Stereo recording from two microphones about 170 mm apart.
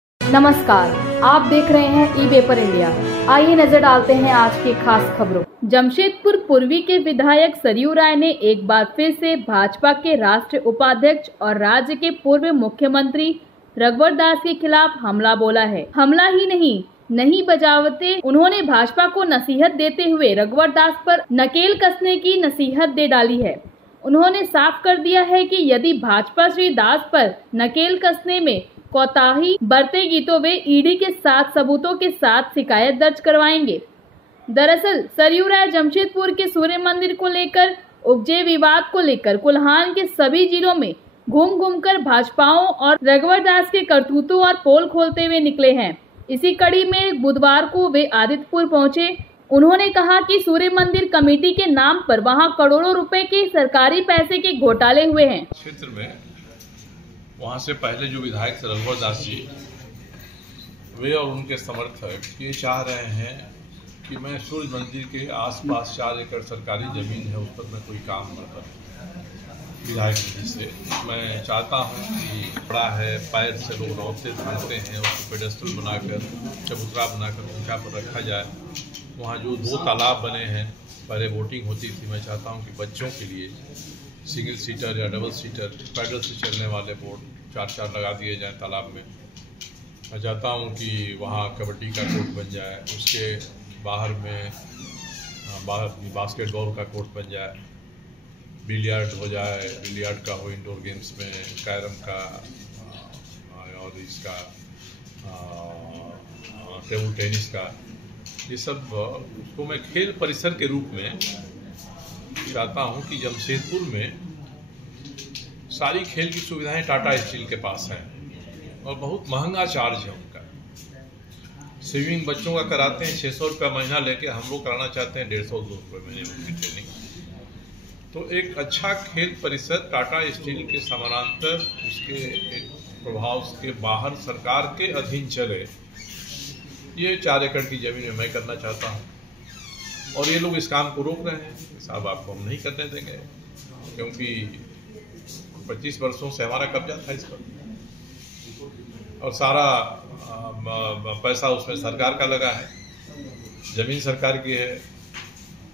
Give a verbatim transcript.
नमस्कार, आप देख रहे हैं ई पेपर इंडिया। आइए नजर डालते हैं आज की खास खबरों। जमशेदपुर पूर्वी के विधायक सरयू राय ने एक बार फिर से भाजपा के राष्ट्रीय उपाध्यक्ष और राज्य के पूर्व मुख्यमंत्री रघुवर दास के खिलाफ हमला बोला है। हमला ही नहीं नहीं बजावते उन्होंने भाजपा को नसीहत देते हुए रघुवर दास पर नकेल कसने की नसीहत दे डाली है। उन्होंने साफ कर दिया है कि यदि भाजपा श्री दास पर नकेल कसने में कोताही बरतेगी तो वे ईडी के साथ सबूतों के साथ शिकायत दर्ज करवाएंगे। दरअसल सरयू राय जमशेदपुर के सूर्य मंदिर को लेकर उपजे विवाद को लेकर कुल्हान के सभी जिलों में घूम घूम कर भाजपाओं और रघुवर दास के करतूतों और पोल खोलते हुए निकले हैं। इसी कड़ी में बुधवार को वे आदित्यपुर पहुंचे। उन्होंने कहा कि सूर्य मंदिर कमेटी के नाम पर वहां करोड़ों रुपए के सरकारी पैसे के घोटाले हुए हैं। क्षेत्र में वहाँ से पहले जो विधायक रघुवर दास जी, वे और उनके समर्थक ये चाह रहे हैं कि मैं सूर्य मंदिर के आसपास चार एकड़ सरकारी ज़मीन है, उस पर मैं कोई काम न करूँ। विधायक जी से मैं चाहता हूँ कि बड़ा है, पैर से लोग रौब से भागते हैं, उसको पेडेस्टल बनाकर चबूतरा बनाकर ऊंचा पर रखा जाए। वहाँ जो दो तालाब बने हैं, पहले बोटिंग होती थी, मैं चाहता हूँ कि बच्चों के लिए सिंगल सीटर या डबल सीटर पैडल से चलने वाले बोट चार चार लगा दिए जाएं तालाब में। मैं चाहता हूँ कि वहाँ कबड्डी का कोर्ट बन जाए, उसके बाहर में बाहर बास्केटबॉल का कोर्ट बन जाए, बिलियार्ड हो जाए, बिलियार्ड का हो इंडोर गेम्स में, कैरम का और इसका टेबल टेनिस का, ये सब उसको मैं खेल परिसर के रूप में चाहता हूं कि जमशेदपुर में सारी खेल की सुविधाएं टाटा स्टील के पास हैं और बहुत महंगा चार्ज है उनका। स्विमिंग बच्चों का कराते हैं छः सौ रुपया महीना लेके, हम लोग कराना चाहते हैं डेढ़ सौ दो रुपये महीने उनकी ट्रेनिंग। तो एक अच्छा खेल परिसर टाटा स्टील के समानांतर, उसके एक प्रभाव के बाहर सरकार के अधीन चले, ये चार एकड़ की जमीन में मैं करना चाहता हूँ। और ये लोग इस काम को रोक रहे हैं, साहब आपको हम नहीं करने देंगे, क्योंकि पच्चीस वर्षों से हमारा कब्जा था इस पर और सारा पैसा उसमें सरकार का लगा है, जमीन सरकार की है।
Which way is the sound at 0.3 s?
15° left (ahead or behind).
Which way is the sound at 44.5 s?
25° right (ahead or behind).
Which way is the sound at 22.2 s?
20° right (ahead or behind).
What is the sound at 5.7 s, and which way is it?
A woman's voice, 15° right (ahead or behind).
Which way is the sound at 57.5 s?
5° right (ahead or behind).